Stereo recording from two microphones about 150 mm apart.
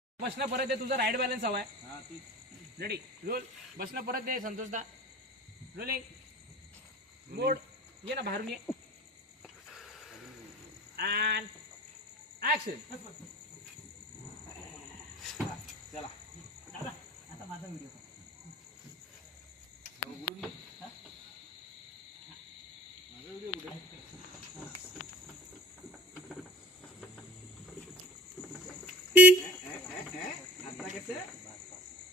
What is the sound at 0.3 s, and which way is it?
A man's voice, 90° right.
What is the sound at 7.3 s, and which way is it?
A man's voice, 90° right.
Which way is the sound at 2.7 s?
90° right.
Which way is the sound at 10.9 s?
90° right.